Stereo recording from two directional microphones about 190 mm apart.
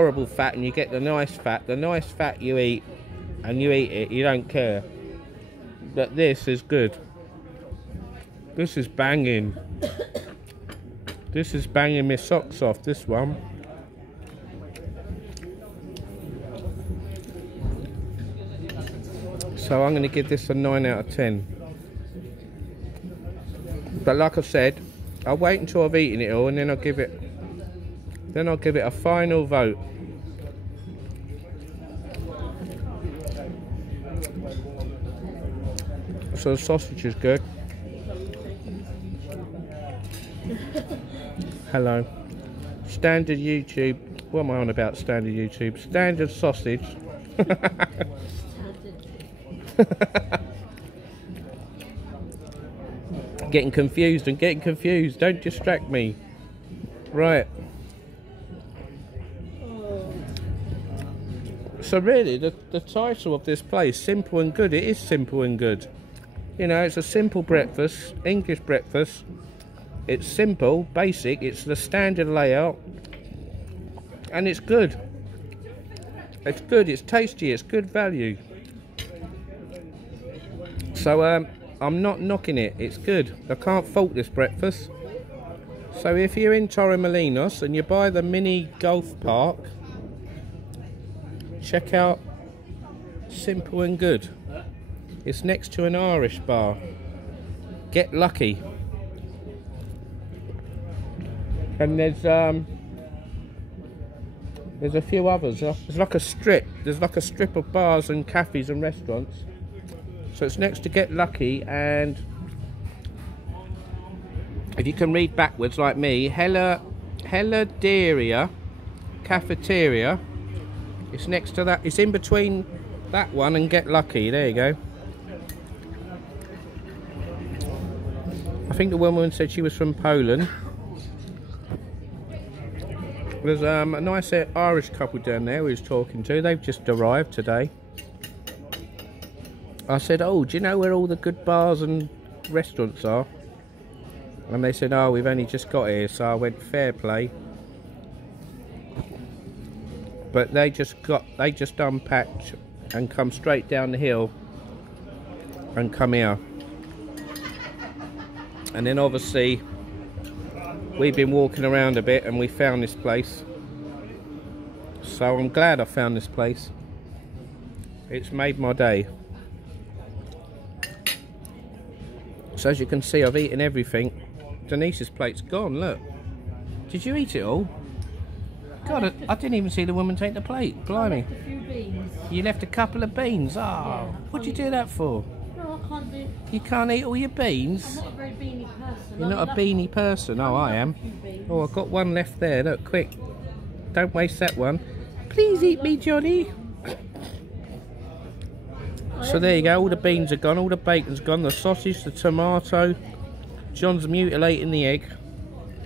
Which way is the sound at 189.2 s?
20° right (ahead or behind).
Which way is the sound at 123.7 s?
20° right (ahead or behind).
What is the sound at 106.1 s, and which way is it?
Speech, 5° right (ahead or behind).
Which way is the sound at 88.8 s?
25° right (ahead or behind).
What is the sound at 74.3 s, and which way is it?
Speech, 5° right (ahead or behind).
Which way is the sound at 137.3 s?
15° right (ahead or behind).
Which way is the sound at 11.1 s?
5° right (ahead or behind).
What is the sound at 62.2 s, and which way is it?
Speech, 25° right (ahead or behind).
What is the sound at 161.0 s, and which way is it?
Speech, 5° right (ahead or behind).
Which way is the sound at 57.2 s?
10° right (ahead or behind).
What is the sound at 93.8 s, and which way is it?
Speech, 25° right (ahead or behind).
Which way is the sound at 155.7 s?
10° right (ahead or behind).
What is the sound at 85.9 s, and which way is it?
Speech, 10° right (ahead or behind).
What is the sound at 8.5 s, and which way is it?
Speech, 5° right (ahead or behind).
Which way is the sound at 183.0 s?
10° right (ahead or behind).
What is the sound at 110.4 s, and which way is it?
Speech, 20° right (ahead or behind).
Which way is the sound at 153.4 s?
5° left (ahead or behind).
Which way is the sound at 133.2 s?
5° right (ahead or behind).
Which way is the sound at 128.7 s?
10° right (ahead or behind).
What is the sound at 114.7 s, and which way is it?
Speech, 5° right (ahead or behind).